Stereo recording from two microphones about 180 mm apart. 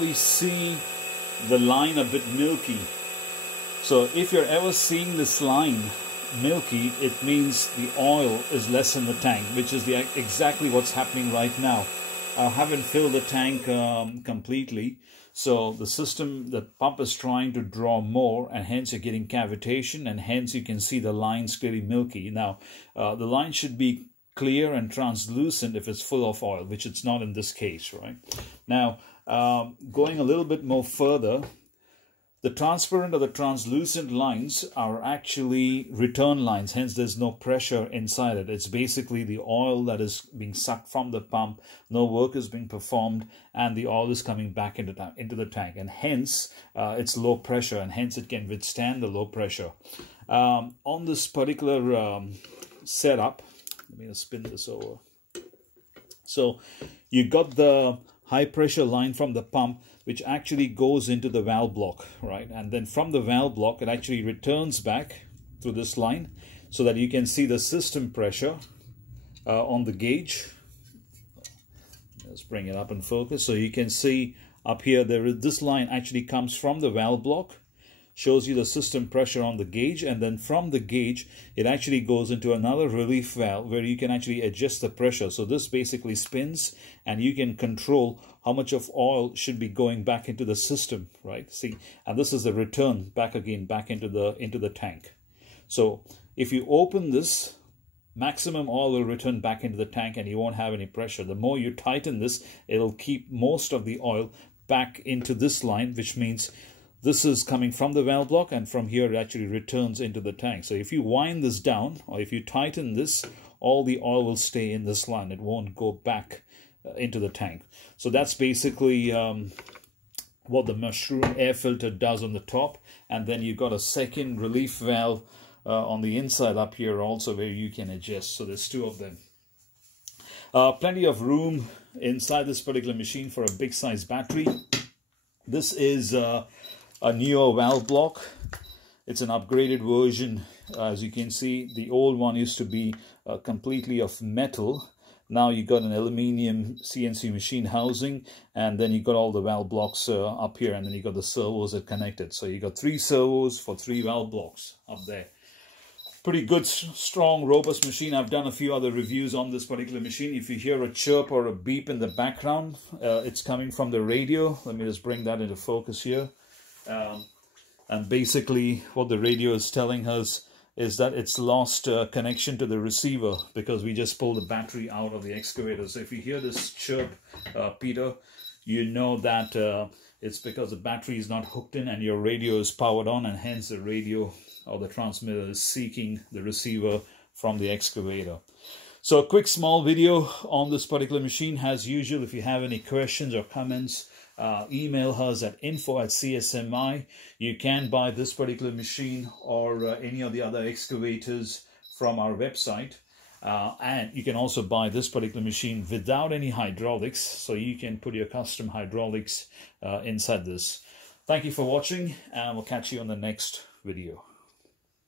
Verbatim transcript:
You see the line a bit milky. So if you're ever seeing this line milky, it means the oil is less in the tank, which is the exactly what's happening right now. I haven't filled the tank um, completely, so the system, the pump is trying to draw more, and hence you're getting cavitation, and hence you can see the lines clearly milky. Now uh, the line should be clear and translucent if it's full of oil, which it's not in this case, right? Now um, going a little bit more further, the transparent or the translucent lines are actually return lines, hence there's no pressure inside it. It's basically the oil that is being sucked from the pump, no work is being performed, and the oil is coming back into, into the tank, and hence uh, it's low pressure, and hence it can withstand the low pressure. Um, on this particular um, setup, let me just spin this over. So you got the high pressure line from the pump, which actually goes into the valve block, right? And then from the valve block, it actually returns back through this line so that you can see the system pressure uh, on the gauge. Let's bring it up in focus. So you can see up here, there is, this line actually comes from the valve block, shows you the system pressure on the gauge, and then from the gauge it actually goes into another relief valve where you can actually adjust the pressure. So this basically spins, and you can control how much of oil should be going back into the system, right? See, and this is the return back again back into the into the tank. So if you open this, maximum oil will return back into the tank and you won't have any pressure. The more you tighten this, it'll keep most of the oil back into this line, which means this is coming from the valve block, and from here it actually returns into the tank. So if you wind this down, or if you tighten this, all the oil will stay in this line. It won't go back uh, into the tank. So that's basically um, what the mushroom air filter does on the top. And then you've got a second relief valve uh, on the inside up here also, where you can adjust. So there's two of them. Uh, plenty of room inside this particular machine for a big size battery. This is uh, a newer valve block. It's an upgraded version. Uh, as you can see, the old one used to be uh, completely of metal. Now you got an aluminium C N C machine housing, and then you got all the valve blocks uh, up here, and then you got the servos that connected. So you got three servos for three valve blocks up there. Pretty good, strong, robust machine. I've done a few other reviews on this particular machine. If you hear a chirp or a beep in the background, uh, it's coming from the radio. Let me just bring that into focus here. Um, and basically what the radio is telling us is that it's lost uh, connection to the receiver because we just pulled the battery out of the excavator. So if you hear this chirp, uh, Peter, you know that uh, it's because the battery is not hooked in and your radio is powered on, and hence the radio or the transmitter is seeking the receiver from the excavator. So a quick small video on this particular machine. As usual, if you have any questions or comments, Uh, email us at info at C S M I. You can buy this particular machine or uh, any of the other excavators from our website. Uh, and you can also buy this particular machine without any hydraulics. So you can put your custom hydraulics uh, inside this. Thank you for watching, and we'll catch you on the next video.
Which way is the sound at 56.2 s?
45° left (ahead or behind).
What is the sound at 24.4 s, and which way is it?
Speech, 30° left (ahead or behind).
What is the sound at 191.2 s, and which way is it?
Speech, 30° left (ahead or behind).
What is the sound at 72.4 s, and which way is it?
Speech, 50° left (ahead or behind).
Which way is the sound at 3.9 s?
25° left (ahead or behind).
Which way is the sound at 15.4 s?
35° left (ahead or behind).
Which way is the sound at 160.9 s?
20° left (ahead or behind).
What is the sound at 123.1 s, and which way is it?
Speech, 35° left (ahead or behind).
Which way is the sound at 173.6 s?
40° left (ahead or behind).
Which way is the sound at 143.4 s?
20° left (ahead or behind).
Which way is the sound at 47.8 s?
30° left (ahead or behind).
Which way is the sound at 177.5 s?
70° left (ahead or behind).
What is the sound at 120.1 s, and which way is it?
Speech, 45° left (ahead or behind).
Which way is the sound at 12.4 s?
45° left (ahead or behind).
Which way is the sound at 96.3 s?
40° left (ahead or behind).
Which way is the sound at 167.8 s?
60° left (ahead or behind).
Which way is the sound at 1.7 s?
40° left (ahead or behind).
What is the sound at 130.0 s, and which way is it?
Speech, 30° left (ahead or behind).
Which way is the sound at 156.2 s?
30° left (ahead or behind).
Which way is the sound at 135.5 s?
40° left (ahead or behind).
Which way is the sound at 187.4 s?
30° left (ahead or behind).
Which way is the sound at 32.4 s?
40° left (ahead or behind).